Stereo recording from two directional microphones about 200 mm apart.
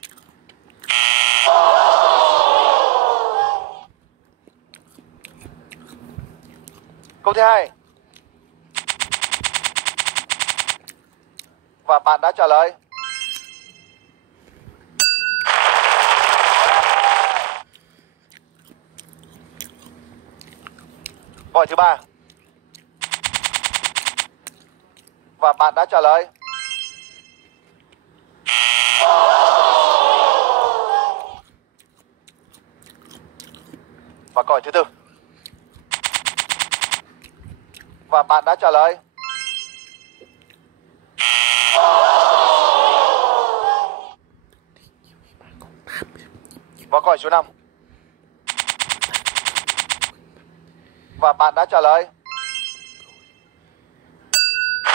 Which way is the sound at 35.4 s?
15° right (ahead or behind).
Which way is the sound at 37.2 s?
10° right (ahead or behind).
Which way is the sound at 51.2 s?
60° right (ahead or behind).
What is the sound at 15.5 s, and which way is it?
Applause, 55° right (ahead or behind).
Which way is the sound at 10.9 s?
10° right (ahead or behind).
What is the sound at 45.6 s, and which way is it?
Whispering, 15° right (ahead or behind).